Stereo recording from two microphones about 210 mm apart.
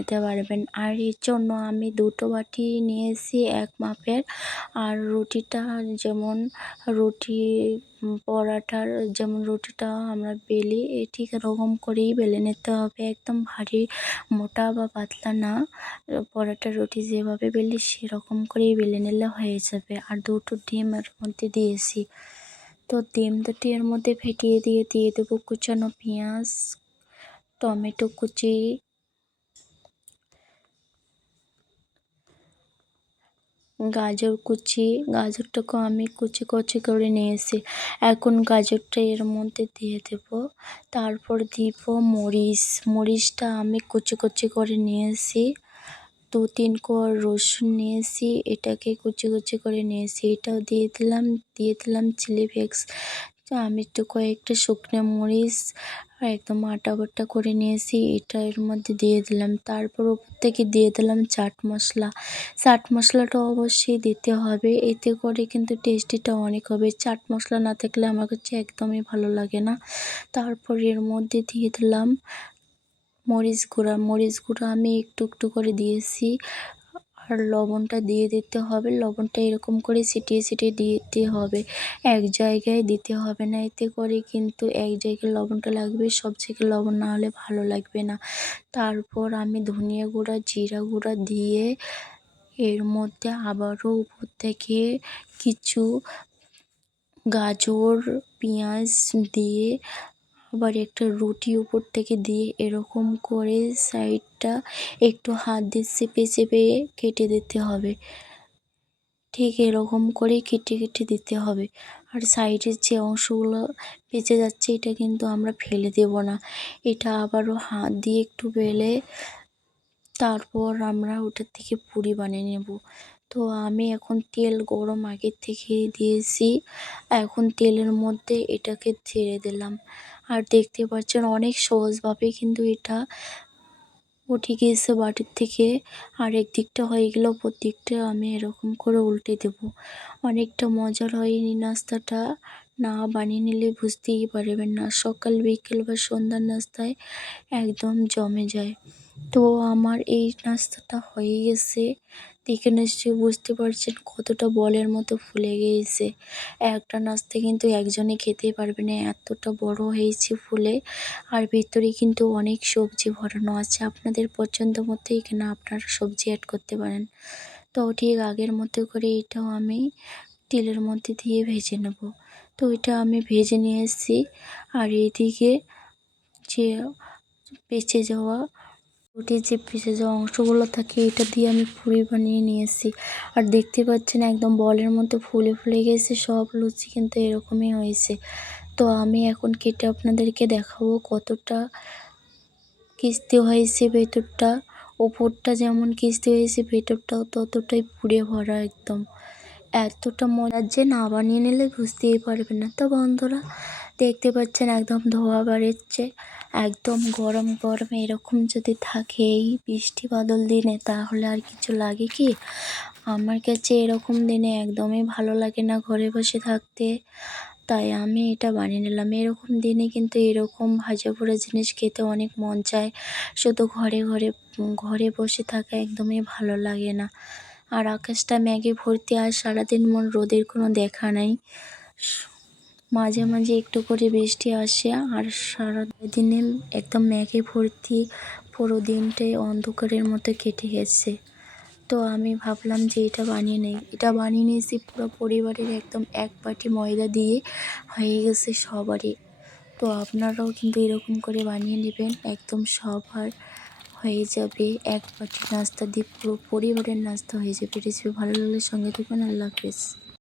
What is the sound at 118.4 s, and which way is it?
Speech, centre (ahead or behind).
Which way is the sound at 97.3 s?
5° left (ahead or behind).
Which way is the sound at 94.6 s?
5° left (ahead or behind).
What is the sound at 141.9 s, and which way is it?
Speech, 5° left (ahead or behind).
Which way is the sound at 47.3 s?
Centre (ahead or behind).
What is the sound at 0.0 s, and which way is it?
Speech, 5° left (ahead or behind).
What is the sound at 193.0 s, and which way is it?
Speech, 5° left (ahead or behind).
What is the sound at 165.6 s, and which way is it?
Speech, centre (ahead or behind).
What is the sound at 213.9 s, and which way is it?
Speech, 20° right (ahead or behind).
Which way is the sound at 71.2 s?
5° left (ahead or behind).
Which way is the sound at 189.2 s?
5° left (ahead or behind).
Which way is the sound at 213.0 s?
Centre (ahead or behind).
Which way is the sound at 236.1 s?
10° left (ahead or behind).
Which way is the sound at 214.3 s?
5° left (ahead or behind).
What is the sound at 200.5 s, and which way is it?
A woman's voice, 15° left (ahead or behind).